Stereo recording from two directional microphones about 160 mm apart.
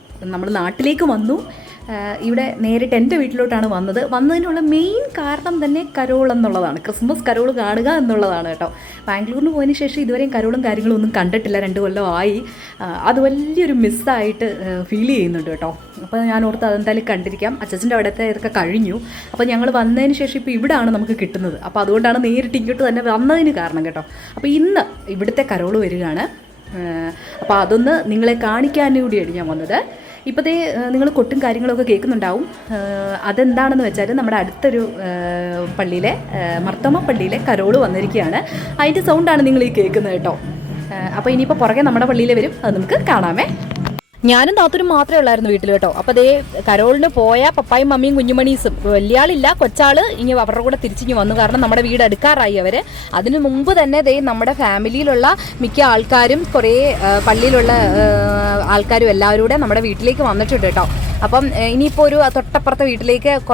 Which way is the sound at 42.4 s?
5° right (ahead or behind).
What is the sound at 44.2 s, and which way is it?
A woman's voice, 45° left (ahead or behind).